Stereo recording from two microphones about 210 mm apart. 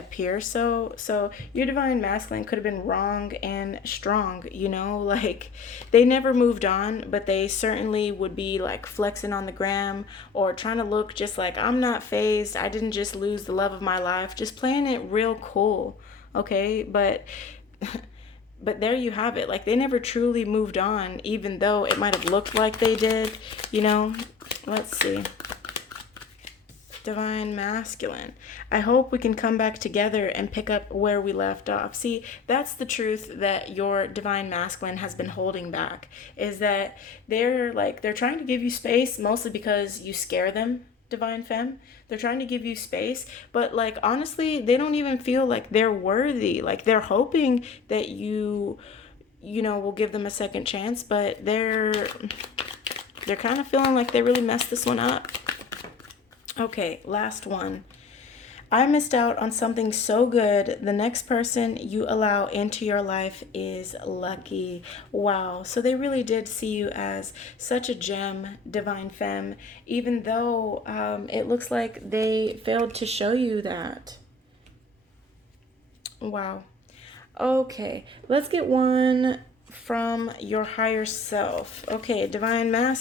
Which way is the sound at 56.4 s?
35° left (ahead or behind).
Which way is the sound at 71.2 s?
20° left (ahead or behind).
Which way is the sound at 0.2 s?
40° left (ahead or behind).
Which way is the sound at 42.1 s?
45° left (ahead or behind).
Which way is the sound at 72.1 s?
15° right (ahead or behind).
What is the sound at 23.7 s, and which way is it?
Speech, 30° left (ahead or behind).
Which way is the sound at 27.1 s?
30° left (ahead or behind).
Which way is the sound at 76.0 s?
25° left (ahead or behind).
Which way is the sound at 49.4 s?
30° left (ahead or behind).